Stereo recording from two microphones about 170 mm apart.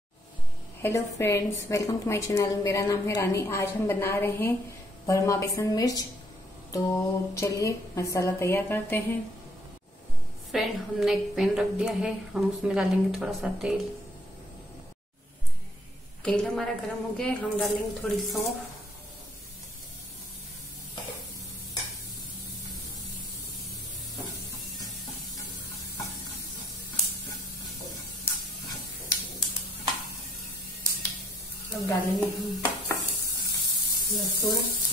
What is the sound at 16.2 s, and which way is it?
A woman's voice, 5° left (ahead or behind).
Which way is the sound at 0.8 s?
15° left (ahead or behind).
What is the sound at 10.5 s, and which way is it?
A woman's voice, centre (ahead or behind).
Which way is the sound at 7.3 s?
20° left (ahead or behind).